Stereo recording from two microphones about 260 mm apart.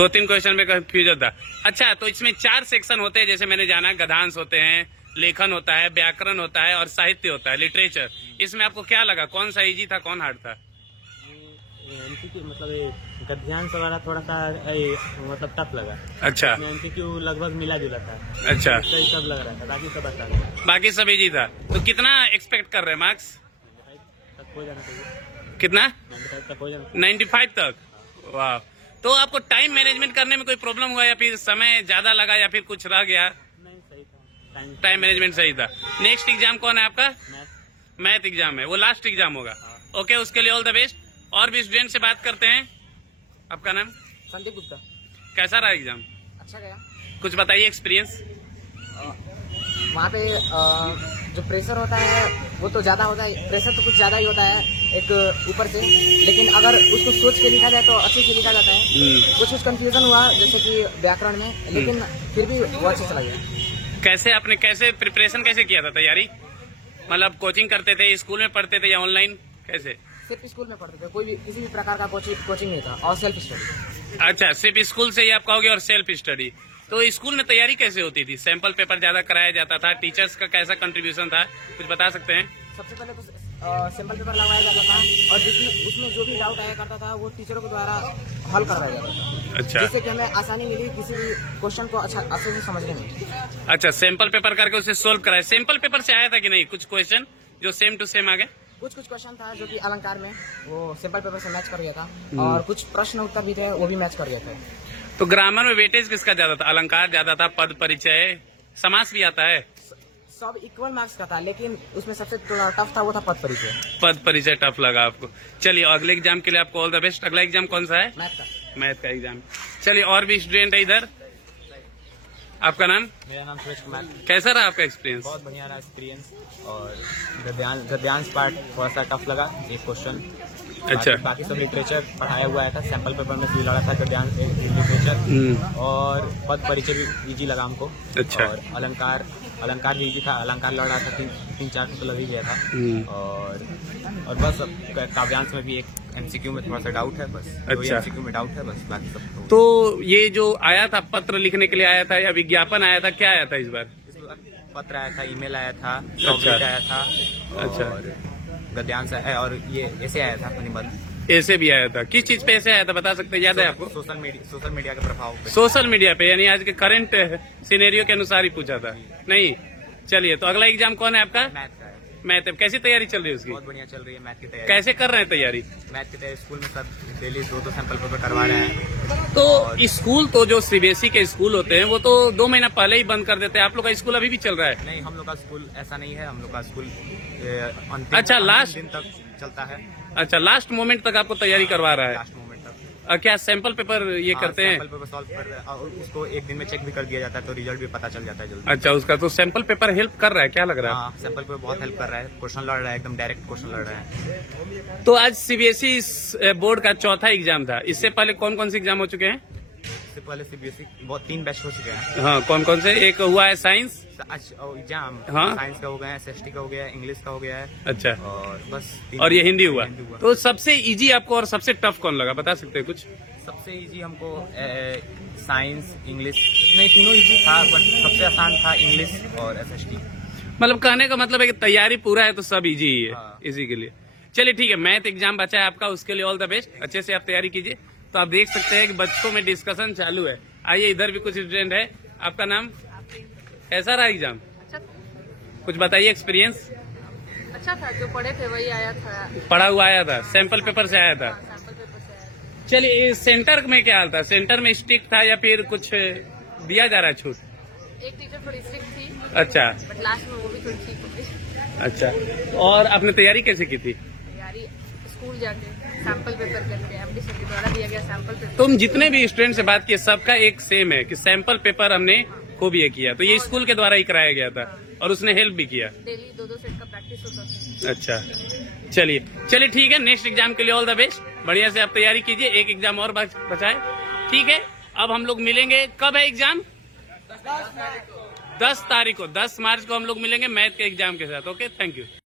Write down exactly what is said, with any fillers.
दो तीन क्वेश्चन में कंफ्यूज होता। अच्छा, तो इसमें चार सेक्शन होते हैं, जैसे मैंने जाना गद्यांश होते हैं, लेखन होता है, व्याकरण होता है और साहित्य होता है, लिटरेचर। इसमें आपको क्या लगा, कौन सा इजी था, कौन हार्ड था? मतलब गद्यांश वाला थोड़ा सा ए, मतलब टफ लगा। अच्छा, एमसीक्यू लगभग मिला जुला था। अच्छा, सब लग रहा था, बाकी सब अच्छा था। बाकी सब इजी था। तो कितना एक्सपेक्ट कर रहे हैं मार्क्स? हो जाना चाहिए। कितना? नाइन्टी फाइव तक। वाह। तो आपको टाइम मैनेजमेंट करने में कोई प्रॉब्लम हुआ या फिर समय ज्यादा लगा या फिर कुछ रह गया? नहीं, सही था, टाइम मैनेजमेंट सही था। नेक्स्ट एग्जाम कौन है आपका? मैथ एग्जाम है, वो लास्ट एग्जाम होगा। ओके, उसके लिए ऑल द बेस्ट। और भी स्टूडेंट से बात करते हैं। आपका नाम? संदीप गुप्ता। कैसा रहा एग्जाम? अच्छा गया। कुछ बताइए एक्सपीरियंस। वहाँ पे आ, जो प्रेशर होता है वो तो ज्यादा होता है, प्रेशर तो कुछ ज्यादा ही होता है एक ऊपर से, लेकिन अगर उसको सोच के लिखा जाए तो अच्छे से लिखा जाता है। कुछ कुछ कंफ्यूजन हुआ जैसे कि व्याकरण में, लेकिन फिर भी वो अच्छे चला गया। कैसे आपने कैसे प्रिपरेशन कैसे किया था, तैयारी? मतलब कोचिंग करते थे, स्कूल में पढ़ते थे या ऑनलाइन, कैसे? सिर्फ स्कूल में पढ़ते थे, कोई भी किसी भी प्रकार का कोचिंग कोचिंग नहीं था, और सेल्फ स्टडी। अच्छा, सिर्फ स्कूल से ही आप कहोगे और सेल्फ स्टडी। तो स्कूल में तैयारी कैसे होती थी? सैंपल पेपर ज्यादा कराया जाता था, टीचर्स का कैसा कंट्रीब्यूशन था, कुछ बता सकते हैं? सबसे पहले तो सैंपल पेपर लगवाया जाता था, और जिसमें उसमें जो भी डाउट आया करता था वो टीचरों के द्वारा हल करवाया जाता था। अच्छा, जिससे कि हमें आसानी मिली किसी भी क्वेश्चन को अच्छा अच्छे से समझने में। अच्छा, सैंपल पेपर करके उसे सोल्व कराया। सैंपल पेपर से आया था कि नहीं कुछ क्वेश्चन जो सेम टू सेम आ गए? कुछ कुछ क्वेश्चन था जो कि अलंकार में वो सैंपल पेपर से मैच कर गया था, और कुछ प्रश्न उत्तर भी थे वो भी मैच कर गया था। तो ग्रामर में वेटेज किसका ज्यादा था? अलंकार ज्यादा था, पद परिचय, समास भी आता है? सब इक्वल मार्क्स का था, लेकिन उसमें सबसे टफ था वो था पद परिचय। पद परिचय टफ लगा आपको। चलिए, अगले एग्जाम के लिए आपको ऑल द बेस्ट। अगला एग्जाम कौन सा है? मैथ का। मैथ का एग्जाम। चलिए, और भी स्टूडेंट है इधर। आपका नाम? मेरा नाम सुरेश कुमार। कैसा रहा आपका एक्सपीरियंस? बहुत बढ़िया रहा एक्सपीरियंस, और गद्यांश गद्यांश पार्ट थोड़ा सा टफ लगा, एक क्वेश्चन। अच्छा, बाकी सब लिटरेचर पढ़ाया हुआ था, सैंपल पेपर में भी लगा था गद्यांश लिटरेचर, और पद परिचय भी इजी लगा हमको। अच्छा, और अलंकार अलंकार भी इजी था, अलंकार लग रहा था, तीन तीन चार तो लग ही गया था। और और बस काव्यांश में भी एक एमसीक्यू में थोड़ा सा डाउट है बस। अच्छा, एमसीक्यू में डाउट है बस, बाकी सब। तो ये जो आया था, पत्र लिखने के लिए आया था या विज्ञापन आया था, क्या आया था इस बार? पत्र आया था, ईमेल आया था, अच्छा आया था। अच्छा, और गद्यांश और ये ऐसे आया था, निबंध ऐसे भी आया था। किस चीज पे ऐसे आया था, बता सकते हैं? याद है आपको? सोशल मीडिया सोशल मीडिया के प्रभाव पे। सोशल मीडिया पे, यानी आज के करंट सिनेरियो के अनुसार ही पूछा था? नहीं। चलिए, तो अगला एग्जाम कौन है आपका? मैथ का है। मैथ, कैसी तैयारी चल रही है उसकी? बहुत बढ़िया चल रही है मैथ की तैयारी। कैसे कर रहे हैं तैयारी? मैथ की तैयारी स्कूल में सब डेली दो दो सैंपल पेपर करवा रहे हैं। तो स्कूल तो जो सीबीएसई के स्कूल होते हैं वो तो दो महीना पहले ही बंद कर देते हैं, आप लोग का स्कूल अभी भी चल रहा है? नहीं, हम लोग का स्कूल ऐसा नहीं है, हम लोग का स्कूल अच्छा लास्ट दिन तक चलता है। अच्छा, लास्ट मोमेंट तक आपको तैयारी करवा रहा है? लास्ट मोमेंट तक। क्या सैंपल पेपर ये हाँ, करते हैं? सैंपल पेपर सॉल्व कर, और उसको एक दिन में चेक भी कर दिया जाता है, तो रिजल्ट भी पता चल जाता है जल्दी। अच्छा, उसका तो सैंपल पेपर हेल्प कर रहा है, क्या लग रहा है? हाँ, सैंपल पेपर बहुत हेल्प कर रहा है, क्वेश्चन लड़ रहा है, एकदम डायरेक्ट क्वेश्चन लड़ रहा है। तो आज सीबीएसई बोर्ड का चौथा एग्जाम था, इससे पहले कौन कौन से एग्जाम हो चुके हैं? इससे पहले सीबीएसई बहुत तीन बैच हो चुके हैं। हाँ, कौन कौन से? एक हुआ है साइंस एग्जाम, हाँ, साइंस का हो गया है, एसएसटी का हो गया है, इंग्लिश का हो गया है। अच्छा, और बस और ये हिंदी हुआ। हुआ तो सबसे इजी आपको और सबसे टफ कौन लगा, बता सकते हैं कुछ? सबसे इजी हमको साइंस, इंग्लिश, नहीं तीनों इजी था, बट सबसे आसान था इंग्लिश और एसएसटी। मतलब कहने का मतलब है कि तैयारी पूरा है तो सब इजी ही है। हाँ, इसी के लिए। चलिए ठीक है, मैथ एग्जाम बचा है आपका, उसके लिए ऑल द बेस्ट, अच्छे से आप तैयारी कीजिए। तो आप देख सकते हैं कि बच्चों में डिस्कशन चालू है। आइए, इधर भी कुछ स्टूडेंट है। आपका नाम? कैसा रहा एग्जाम? अच्छा, कुछ बताइए एक्सपीरियंस। अच्छा था, जो पढ़े थे वही आया था, पढ़ा हुआ आया था, सैंपल पेपर से आया था। सैंपल पेपर से आया। चलिए, सेंटर में क्या हाल था? सेंटर में स्ट्रिक्ट था या फिर कुछ दिया जा रहा है छूट? एक टीचर थोड़ी स्ट्रिक्ट थी। अच्छा, बट लास्ट में वो भी थोड़ी ठीक हो गई। अच्छा, और आपने तैयारी कैसे की थी? तैयारी स्कूल जाके सैंपल पेपर करके, एमडीसी के द्वारा दिया गया सैंपल पेपर। तुम जितने भी स्टूडेंट से बात किए सबका एक सेम है कि सैंपल पेपर हमने खूब ये किया, तो ये स्कूल के द्वारा ही कराया गया था और उसने हेल्प भी किया। डेली दो दो सेट का प्रैक्टिस होता था। अच्छा, चलिए चलिए ठीक है, नेक्स्ट एग्जाम के लिए ऑल द बेस्ट, बढ़िया से आप तैयारी कीजिए, एक एग्जाम और बचाए। ठीक है, अब हम लोग मिलेंगे, कब है एग्जाम? दस तारीख को, दस मार्च को हम लोग मिलेंगे मैथ के एग्जाम के साथ। Okay, thank you.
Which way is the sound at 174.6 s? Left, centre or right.
Centre.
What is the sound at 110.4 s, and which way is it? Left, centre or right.
Speech, centre.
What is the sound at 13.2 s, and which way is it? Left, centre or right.
Speech, centre.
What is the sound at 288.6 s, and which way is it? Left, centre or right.
A man's voice, centre.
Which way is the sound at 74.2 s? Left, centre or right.
Centre.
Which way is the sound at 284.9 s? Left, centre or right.
Centre.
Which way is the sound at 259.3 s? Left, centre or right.
Centre.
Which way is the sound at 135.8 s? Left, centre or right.
Centre.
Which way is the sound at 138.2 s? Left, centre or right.
Centre.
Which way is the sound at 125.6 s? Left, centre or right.
Centre.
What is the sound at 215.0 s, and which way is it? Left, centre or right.
A man's voice, centre.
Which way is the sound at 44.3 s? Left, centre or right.
Centre.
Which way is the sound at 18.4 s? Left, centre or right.
Centre.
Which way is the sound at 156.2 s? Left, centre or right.
Centre.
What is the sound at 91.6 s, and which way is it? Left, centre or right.
Speech, centre.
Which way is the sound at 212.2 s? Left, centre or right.
Centre.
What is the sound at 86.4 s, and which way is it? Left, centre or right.
Speech, left.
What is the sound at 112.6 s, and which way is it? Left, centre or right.
A man's voice, centre.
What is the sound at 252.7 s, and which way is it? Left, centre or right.
Speech, centre.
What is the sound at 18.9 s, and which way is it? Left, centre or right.
A man's voice, centre.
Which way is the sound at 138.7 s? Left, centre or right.
Centre.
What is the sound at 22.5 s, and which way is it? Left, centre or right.
Speech, centre.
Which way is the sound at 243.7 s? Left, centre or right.
Centre.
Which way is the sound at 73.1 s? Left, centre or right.
Left.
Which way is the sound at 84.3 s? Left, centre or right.
Centre.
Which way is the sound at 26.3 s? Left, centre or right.
Centre.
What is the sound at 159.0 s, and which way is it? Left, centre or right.
Speech, centre.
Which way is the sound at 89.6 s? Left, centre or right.
Centre.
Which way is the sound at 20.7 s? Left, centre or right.
Centre.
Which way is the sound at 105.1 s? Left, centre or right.
Centre.